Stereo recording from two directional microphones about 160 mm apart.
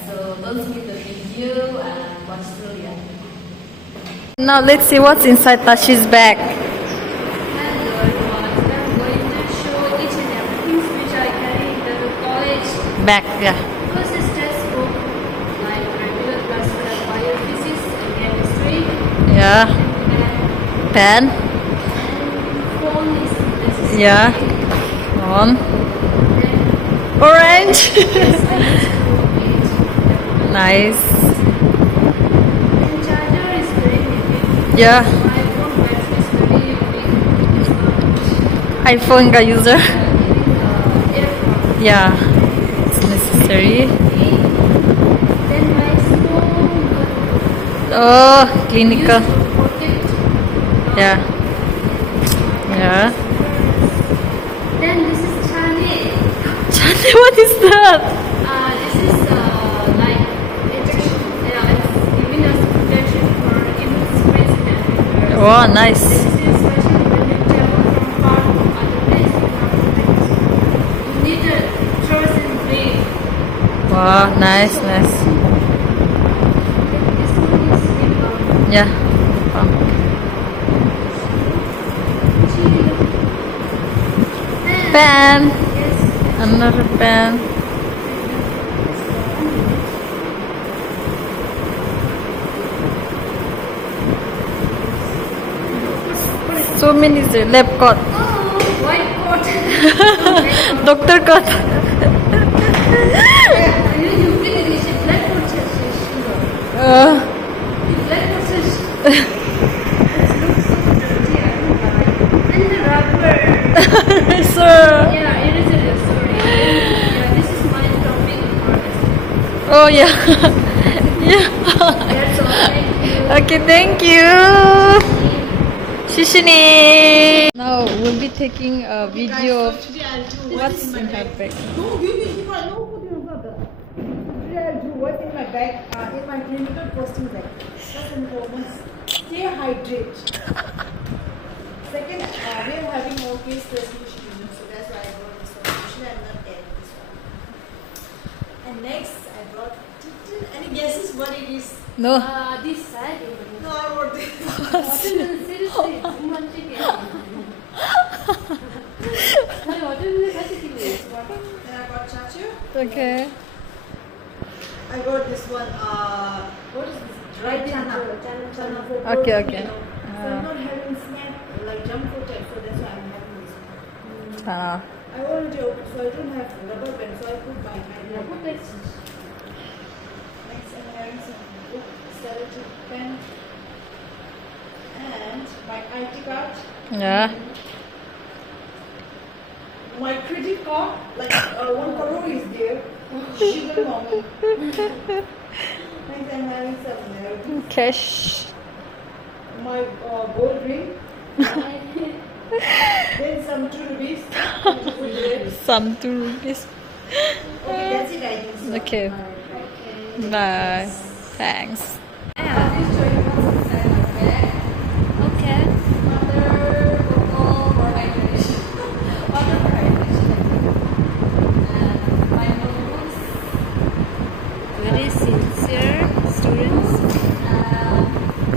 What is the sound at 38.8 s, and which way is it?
A woman's voice, 10° left (ahead or behind).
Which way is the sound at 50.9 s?
5° left (ahead or behind).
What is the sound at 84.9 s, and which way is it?
Speech, 10° left (ahead or behind).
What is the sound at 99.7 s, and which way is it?
A man's voice, 5° left (ahead or behind).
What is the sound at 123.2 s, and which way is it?
Speech, 5° left (ahead or behind).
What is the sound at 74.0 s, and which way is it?
Speech, 5° left (ahead or behind).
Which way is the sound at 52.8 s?
10° left (ahead or behind).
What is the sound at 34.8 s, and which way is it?
Speech, 5° left (ahead or behind).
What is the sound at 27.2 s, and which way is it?
Speech, centre (ahead or behind).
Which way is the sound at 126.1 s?
5° left (ahead or behind).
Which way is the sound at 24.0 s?
5° left (ahead or behind).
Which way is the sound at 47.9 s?
5° left (ahead or behind).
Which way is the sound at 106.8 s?
25° left (ahead or behind).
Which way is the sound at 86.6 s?
10° left (ahead or behind).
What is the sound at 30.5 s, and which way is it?
A woman's voice, 10° left (ahead or behind).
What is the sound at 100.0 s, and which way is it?
Speech, 10° right (ahead or behind).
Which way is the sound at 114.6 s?
Centre (ahead or behind).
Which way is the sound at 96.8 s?
10° left (ahead or behind).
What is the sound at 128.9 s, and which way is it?
Speech, 15° right (ahead or behind).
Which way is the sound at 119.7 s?
Centre (ahead or behind).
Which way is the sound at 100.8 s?
5° left (ahead or behind).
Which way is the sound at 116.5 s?
10° left (ahead or behind).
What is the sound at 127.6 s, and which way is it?
Speech, 5° right (ahead or behind).